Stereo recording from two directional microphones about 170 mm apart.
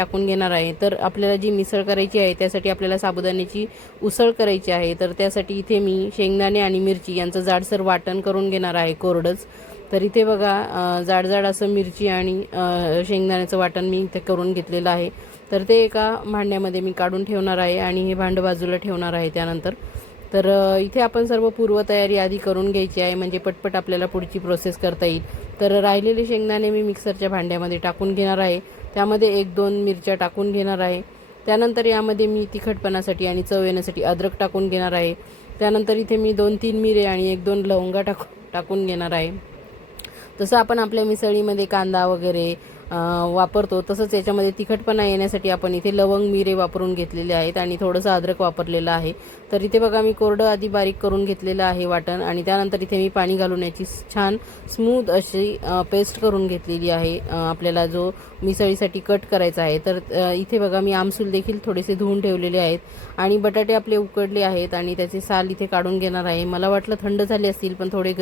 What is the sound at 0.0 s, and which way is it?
A woman's voice, 10° left (ahead or behind).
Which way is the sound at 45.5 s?
15° left (ahead or behind).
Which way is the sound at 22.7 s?
15° left (ahead or behind).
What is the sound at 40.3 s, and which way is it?
Speech, 10° left (ahead or behind).